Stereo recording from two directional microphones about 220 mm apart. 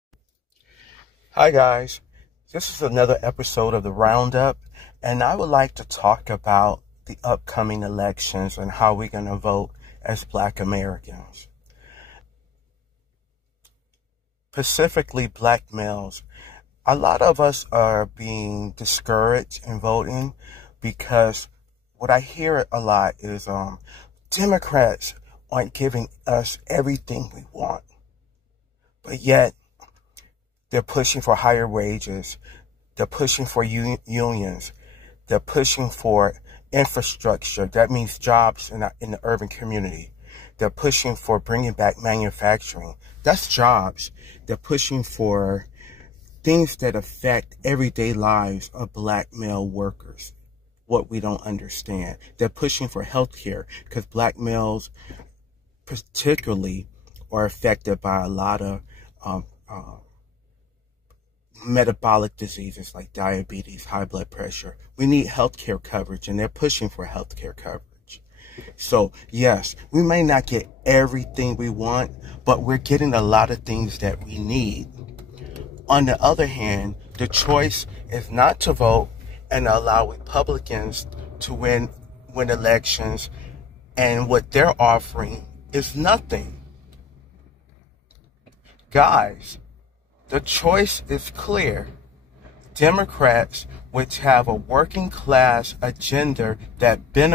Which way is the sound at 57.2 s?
10° right (ahead or behind).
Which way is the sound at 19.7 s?
10° right (ahead or behind).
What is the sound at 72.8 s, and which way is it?
Speech, 5° right (ahead or behind).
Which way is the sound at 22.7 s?
10° right (ahead or behind).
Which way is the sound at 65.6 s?
10° right (ahead or behind).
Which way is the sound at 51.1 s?
10° right (ahead or behind).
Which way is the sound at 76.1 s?
5° right (ahead or behind).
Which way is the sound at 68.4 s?
10° right (ahead or behind).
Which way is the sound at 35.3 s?
10° right (ahead or behind).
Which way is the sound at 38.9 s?
10° right (ahead or behind).